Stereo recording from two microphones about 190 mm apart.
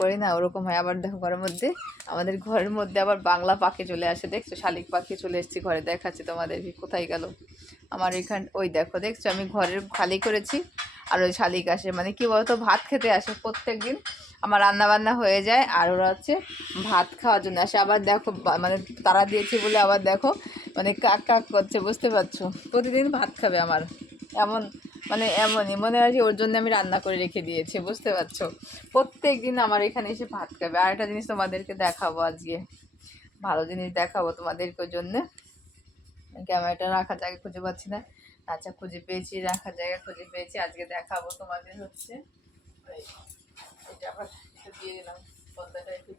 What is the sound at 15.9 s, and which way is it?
Speech, 25° left (ahead or behind).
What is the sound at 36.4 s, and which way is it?
A woman's voice, 10° left (ahead or behind).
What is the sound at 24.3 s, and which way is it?
A woman's voice, 10° left (ahead or behind).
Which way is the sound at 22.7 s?
35° left (ahead or behind).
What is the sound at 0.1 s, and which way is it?
A woman's voice, 15° left (ahead or behind).